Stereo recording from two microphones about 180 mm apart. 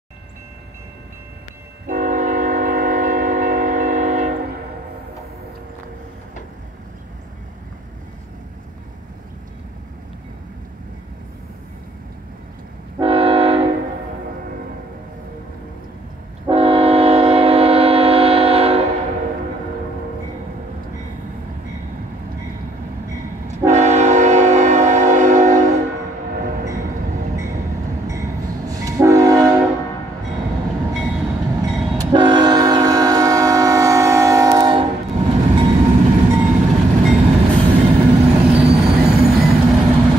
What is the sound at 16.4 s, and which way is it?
Train, 35° right (ahead or behind).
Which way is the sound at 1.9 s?
50° right (ahead or behind).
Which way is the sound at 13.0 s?
30° right (ahead or behind).